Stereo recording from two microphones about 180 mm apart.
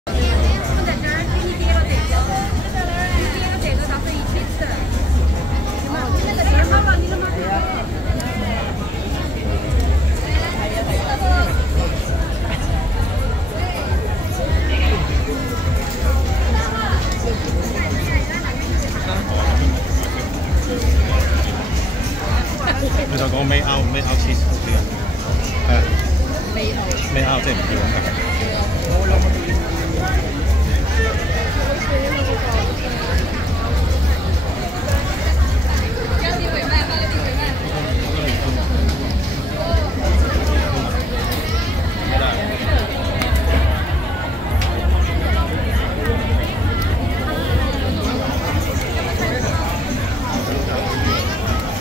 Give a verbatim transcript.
佢就講尾拗尾拗 cheese 嗰啲啊，係尾拗尾拗即係唔要咁嘅。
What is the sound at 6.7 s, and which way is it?
Vehicle, 75° right (ahead or behind).